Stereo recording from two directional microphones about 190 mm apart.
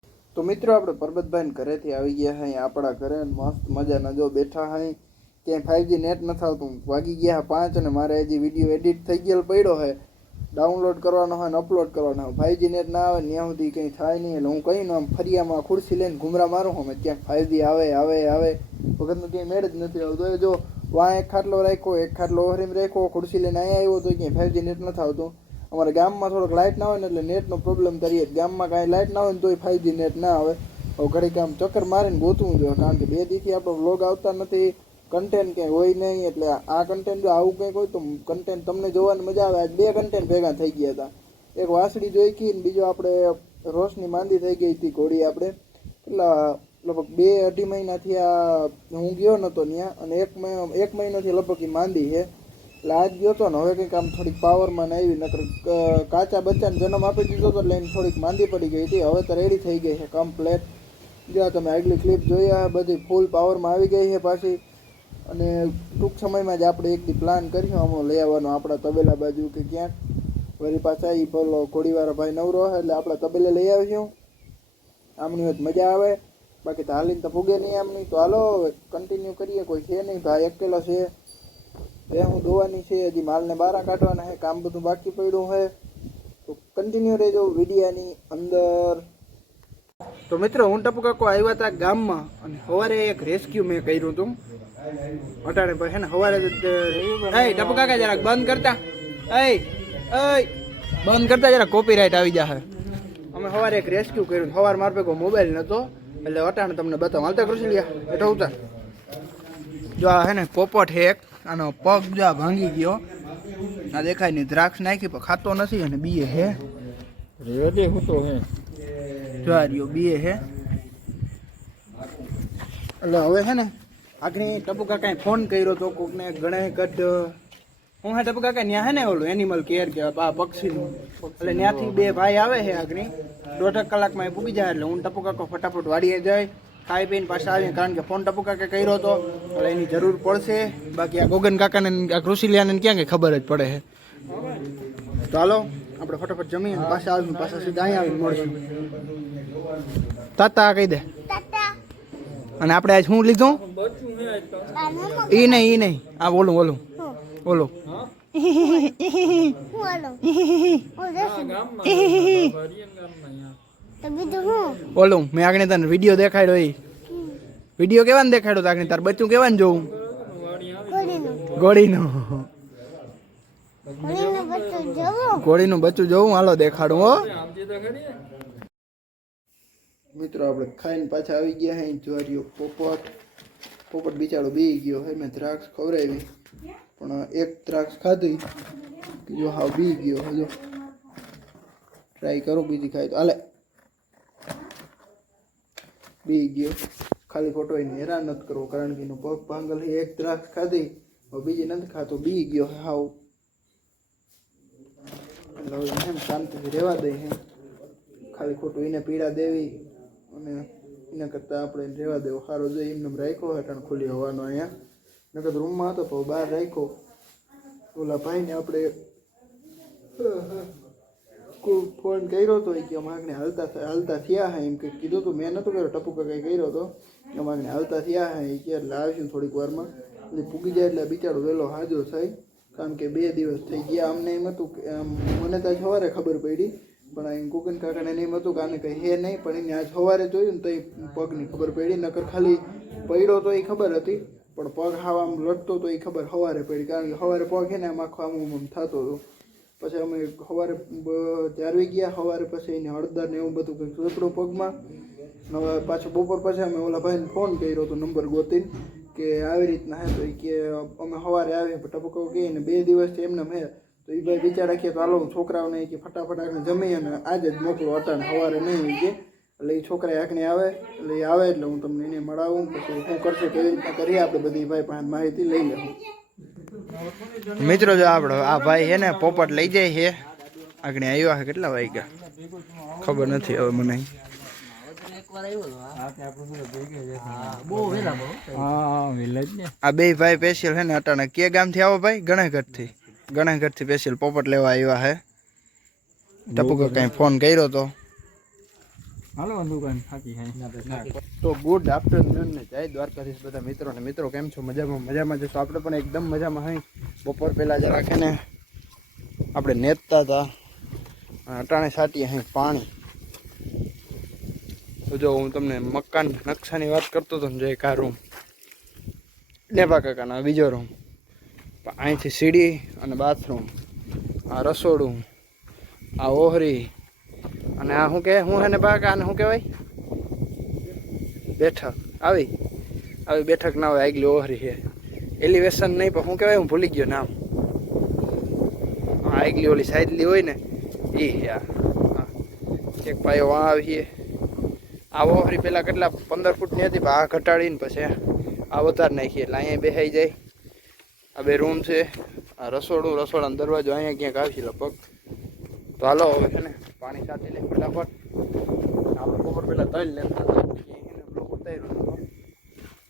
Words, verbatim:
તો મિત્રો આપણે પરબતભાઈને ઘરેથી આવી ગયા અહીં આપણા ઘરે મસ્ત મજાના જો બેઠા અહીં ક્યાંય ફાઈવ જી નેટ નથી આવતું વાગી ગયા પાંચ અને મારે હજી વિડીયો એડિટ થઈ ગયેલો પડ્યો છે ડાઉનલોડ કરવાનો હોય ને અપલોડ કરવાનો હોય ફાઈવ જી નેટ ના આવે ત્યાં સુધી કંઈ થાય નહીં એટલે હું કંઈ આમ ફરિયામાં ખુરશી લઈને ઘૂમરા મારું અમે ક્યાંક ફાઈવ જી આવે આવે આવે વખતનું ક્યાંય મેળ જ નથી આવતો એ જો વાં એક ખાટલો રાખ્યો એક ખાટલો ઓહરીમ રાખ્યો ખુરશી લઈને અહીંયા આવ્યો તો ક્યાંય ફાઈવ જી નેટ નથી આવતું અમારા ગામમાં થોડોક લાઇટ ના હોય ને એટલે નેટનો પ્રોબ્લેમ કરીએ ગામમાં કાંઈ લાઇટ ના હોય ને તોય ફાઈવ જી નેટ ના આવે હવે ઘડીક આમ ચક્કર મારીને ગોતવું જોઈએ કારણ કે બે દીથી આપણો વ્લોગ આવતા નથી કન્ટેન્ટ કંઈ હોય નહીં એટલે આ કન્ટેન્ટ જો આવું કંઈક હોય તો કન્ટેન્ટ તમને જોવાની મજા આવે આજ બે કન્ટેન્ટ ભેગા થઈ ગયા હતા એક વાસળી જોઈ ગઈ ને બીજો આપણે રોશની માંદી થઈ ગઈ હતી ઘોડી આપણે એટલા લગભગ બે અઢી મહિનાથી આ હું ગયો નહોતો ત્યાં અને એક એક મહિનાથી લગભગ એ માંદી છે એટલે આજ ગયો હતો ને હવે કંઈક આમ થોડીક પાવરમાં આવી નકર કાચા બચ્ચાને જન્મ આપી દીધો હતો એટલે એને થોડીક માંદી પડી ગઈ હતી હવે તો રેડી થઈ ગઈ છે કમ્પ્લેટ જ્યાં તમે આગલી ક્લિપ જોયા બધી ફૂલ પાવરમાં આવી ગઈ છે પાછી અને ટૂંક સમયમાં જ આપણે એકથી પ્લાન કરીશું હમણાં લઈ આવવાનો આપણા તબેલા બાજુ કે ક્યાંક વળી પાછા એ પેલો ઘોડીવાળા ભાઈ નવરો હોય એટલે આપણા તબેલે લઈ આવીશું આમની હોય મજા આવે બાકી તો હાલીને તો ફૂગે નહીં આમની તો હાલો કન્ટિન્યુ કરીએ કોઈ છે નહીં ભાઈ એકલો છે એ હું ધોવાની છે હજી માલને બહાર કાઢવાના છે કામ બધું બાકી પડ્યું છે તો કન્ટિન્યુ રહેજો વિડીયાની અંદર તો મિત્રો હું ટપુ કાકો આવ્યા હતા ગામમાં અને સવારે એક રેસ્ક્યુ મેં કર્યું હતું અટાણે પર હે ને સવારે એ ટપુ કાકા જરાક બંધ કરતા એ એ બંધ કરતા જરાક કોપીરાઇટ આવી જશે અમે સવારે એક રેસ્ક્યુ કર્યું સવાર માર ભેગો મોબાઈલ નહોતો એટલે અટાણે તમને બતાવું હાલતા કૃષિ લ્યા બેઠો ઉતાર જો આ હે ને પોપટ છે એક આનો પગ જો ભાંગી ગયો આ દેખાય નહીં દ્રાક્ષ નાખી પણ ખાતો નથી અને બીએ હે રેડે હું તો હે જો આ રહ્યો બીએ હે એટલે હવે છે ને આગળ ટપુ કાકાએ ફોન કર્યો તો કોકને ગણે કદ હું હે ટપુ કાકા ત્યાં હે ને ઓલું એનિમલ કેર કે આ પક્ષીનું એટલે ત્યાંથી બે ભાઈ આવે છે આગળ દોઢ કલાકમાં એ પૂગી જાય એટલે હું ટપુ કાકો ફટાફટ વાડીએ જાય ખાઈ પીને પાછા આવીને કારણ કે ફોન ટપુ કાકા કર્યો હતો એટલે એની જરૂર પડશે બાકી આ ગોગન કાકાને આ કૃષિલિયાને ક્યાં કંઈ ખબર જ પડે છે તો હાલો આપણે ફટાફટ જમીએ પાછા આવીને પાછા સીધા અહીંયા આવીને મળશું તાતા કહી દે અને આપણે આજ શું લીધું એ નહીં એ નહીં આ બોલું બોલું બોલો બોલું મેં આગળ તને વિડીયો દેખાડ્યો એ વિડીયો કેવાનું દેખાડ્યો આગળ તાર બચ્ચું કેવાનું જોવું ઘોડીનું ઘોડીનું બચ્ચું જોવું હાલો દેખાડું હો મિત્રો આપણે ખાઈને પાછા આવી ગયા હે જોરિયો પોપટ પોપટ બિચારો બી ગયો હે મેં દ્રાક્ષ ખવડાવી પણ એક દ્રાક્ષ ખાધી જો હાવ બી ગયો હજો ટ્રાય કરો બીજી ખાઈ તો હાલે બી ગયો. ખાલી ખોટો એને હેરાન નથી કરવો, કારણ કે એનો પગ પાંગલ એક દ્રાક્ષ ખાધી બીજી નથી ખાતો, બી ગયો હાવ. એટલે હવે એમ શાંતિથી રહેવા દઈ હે, ખાલી ખોટું એને પીડા દેવી અને એના કરતાં આપણે રહેવા દેવો સારો જોઈએ. એમને રાખ્યો હેઠળ ખુલ્લી હવાનો અહીંયા, નકર રૂમમાં હતો પણ બહાર રાખ્યો. ઓલા ભાઈને આપણે ફોન કર્યો હતો કે અમારે હાલતા હાલતા થયા હે એમ કંઈક કીધું હતું. મેં નહોતું કર્યો, ટપુ કાંઈ કર્યો હતો અમારે હાલતા થયા હે કે એટલે આવીશું થોડીક વારમાં. એટલે પૂગી જાય એટલે બિચારો વહેલો હાજર થાય, કારણ કે બે દિવસ થઈ ગયા. અમને એમ હતું કે મને તો સવારે ખબર પડી, પણ અહીં કુકન કાકાને એમ હતું કે આને કંઈ હે નહીં, પણ એને આજ સવારે જોયું ને તો એ પગની ખબર પડી. નકર ખાલી પડ્યો તો એ ખબર હતી, પણ પગ હાવ આમ લટતો તો એ ખબર સવારે પડી, કારણ કે સવારે પગ છે ને આમ આખો આમ આમ થતો હતો. પછી અમે સવારે ચારવી ગયા, સવારે પછી એને હળદર ને એવું બધું કંઈક ચોપડું પગમાં. હવે પાછું બપોર પછી અમે ઓલા ભાઈને ફોન કર્યો હતો નંબર ગોતીને કે આવી રીતના હે, તો એ કે અમે સવારે આવીએ. ટપકો કહીને બે દિવસથી એમને હે, તો એ ભાઈ બિચારા કહે તો હાલો છોકરાઓને કે ફટાફટ આખને જમી અને આજે જ મોકલો, અટાણે સવારે નહીં કે. એટલે એ છોકરા આંખને આવે, એટલે એ આવે એટલે હું તમને એને મળાવું, પછી શું કરશે કેવી રીતના કરીએ આપણે બધી ભાઈ પાસે માહિતી લઈ લઉં. મિત્રો જો આપણો આ ભાઈ છે ને પોપટ લઈ જાય છે, આગળ આવ્યો છે. કેટલા વાગ્યા ખબર નથી હવે મને. આ બે ભાઈ સ્પેશિયલ છે ને અટાણે કે ગામથી આવો ભાઈ? ગણેશગઢ થી. ગણેશગઢ થી સ્પેશિયલ પોપટ લેવા આવ્યા છે. ટપુ કાકાએ ફોન કર્યો તો. તો ગુડ આફ્ટરનૂન ને જય દ્વારકાધીશ બધા મિત્રો ને. મિત્રો કેમ છો? મજામાં? મજામાં જશો? આપણે પણ એકદમ મજામાં હોય. બપોર પહેલા જ રાખે ને આપણે નેતતા હતા, અટાણે સાટીએ અહીં પાણી. તો જો હું તમને મકાન નકશાની વાત કરતો હતો ને, જો એક આ રૂમ નેપા કાકાના, બીજો રૂમ અહીંથી સીડી અને બાથરૂમ, આ રસોડું, આ ઓહરી, અને આ શું કે શું હે ને બાકા આને શું કહેવાય? બેઠક. આવી આવી બેઠક ના હોય, આગલી ઓહરી છે. એલિવેશન નહીં પણ શું કહેવાય, હું ભૂલી ગયો નામ. હા આગલી ઓલી સાઈડલી હોય ને એ. હા એક પાયો વાં આવીએ. આ ઓહરી પહેલાં કેટલા પંદર ફૂટની હતી, પણ આ ઘટાડીને પછી આ વધારે નાખીએ એટલે અહીંયા બેસાઈ જાય. આ બે રૂમ છે, આ રસોડું, રસોડાનો દરવાજો અહીંયા ક્યાંક આવશે લગભગ. તો હાલો હવે છે ને પાણી સાથે લે ફટાફટ. આપણે બપોર પહેલાં તળ લેતા લોકો ઉતાર્યું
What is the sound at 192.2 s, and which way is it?
Speech, 25° right (ahead or behind).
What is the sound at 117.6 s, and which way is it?
Speech, 40° left (ahead or behind).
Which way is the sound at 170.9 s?
10° left (ahead or behind).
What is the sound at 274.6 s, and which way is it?
Speech, 5° left (ahead or behind).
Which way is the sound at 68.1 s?
10° left (ahead or behind).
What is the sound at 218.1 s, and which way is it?
Speech, 5° left (ahead or behind).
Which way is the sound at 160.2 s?
10° right (ahead or behind).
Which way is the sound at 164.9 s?
5° right (ahead or behind).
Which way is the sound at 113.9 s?
5° right (ahead or behind).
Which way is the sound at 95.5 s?
10° left (ahead or behind).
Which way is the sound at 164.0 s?
10° left (ahead or behind).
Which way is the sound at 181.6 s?
30° right (ahead or behind).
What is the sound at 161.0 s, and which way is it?
A woman's voice, 10° left (ahead or behind).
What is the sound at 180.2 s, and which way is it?
Speech, 35° right (ahead or behind).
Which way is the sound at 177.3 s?
60° left (ahead or behind).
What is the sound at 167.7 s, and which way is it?
A man's voice, 10° right (ahead or behind).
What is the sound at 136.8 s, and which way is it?
A man's voice, 10° left (ahead or behind).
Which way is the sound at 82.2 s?
15° left (ahead or behind).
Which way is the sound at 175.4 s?
10° right (ahead or behind).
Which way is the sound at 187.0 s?
30° right (ahead or behind).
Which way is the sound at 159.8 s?
10° left (ahead or behind).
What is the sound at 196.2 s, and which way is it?
Speech, 15° right (ahead or behind).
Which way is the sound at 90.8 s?
10° left (ahead or behind).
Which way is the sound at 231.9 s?
10° left (ahead or behind).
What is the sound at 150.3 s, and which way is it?
Speech, 10° right (ahead or behind).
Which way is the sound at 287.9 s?
10° left (ahead or behind).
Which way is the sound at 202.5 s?
5° right (ahead or behind).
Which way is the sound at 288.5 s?
50° left (ahead or behind).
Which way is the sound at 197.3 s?
10° left (ahead or behind).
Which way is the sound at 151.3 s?
5° left (ahead or behind).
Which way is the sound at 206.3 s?
10° left (ahead or behind).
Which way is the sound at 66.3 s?
10° left (ahead or behind).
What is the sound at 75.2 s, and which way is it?
Speech, 15° left (ahead or behind).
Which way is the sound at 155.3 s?
Centre (ahead or behind).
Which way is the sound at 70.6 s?
10° left (ahead or behind).